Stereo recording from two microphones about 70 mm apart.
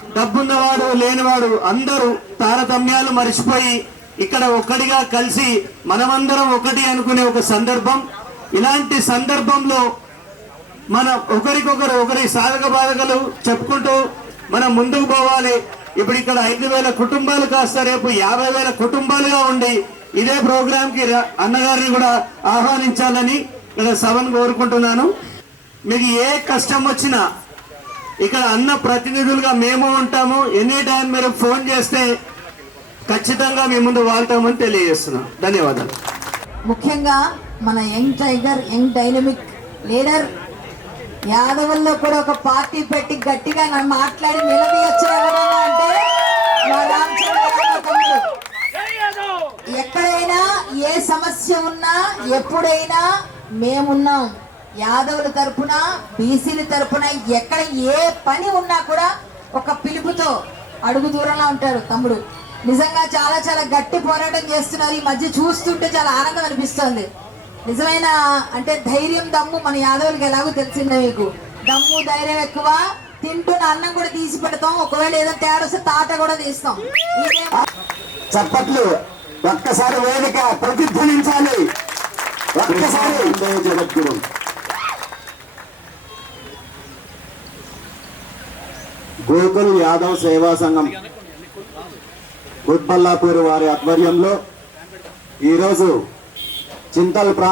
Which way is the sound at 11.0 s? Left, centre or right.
Left.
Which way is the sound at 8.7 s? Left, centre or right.
Left.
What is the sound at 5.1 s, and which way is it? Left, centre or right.
A man's voice, left.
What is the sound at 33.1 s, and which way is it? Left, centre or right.
A man's voice, left.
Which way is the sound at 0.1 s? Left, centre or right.
Left.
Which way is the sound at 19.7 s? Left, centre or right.
Left.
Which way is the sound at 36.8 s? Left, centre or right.
Right.